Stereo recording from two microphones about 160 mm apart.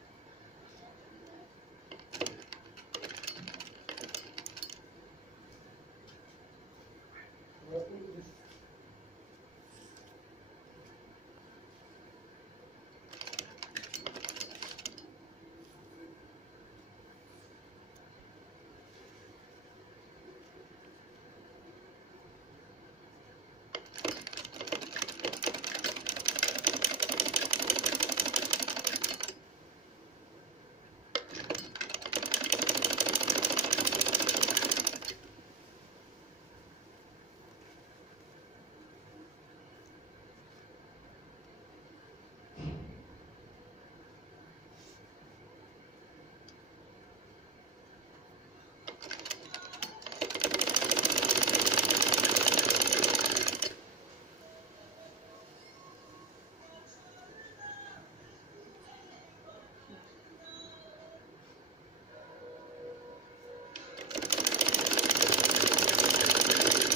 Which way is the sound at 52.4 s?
35° right (ahead or behind).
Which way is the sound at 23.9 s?
30° right (ahead or behind).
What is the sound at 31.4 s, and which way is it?
Sewing machine, 35° right (ahead or behind).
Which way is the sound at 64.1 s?
35° right (ahead or behind).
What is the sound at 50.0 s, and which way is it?
Typing, 30° right (ahead or behind).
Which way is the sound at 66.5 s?
35° right (ahead or behind).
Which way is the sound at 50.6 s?
35° right (ahead or behind).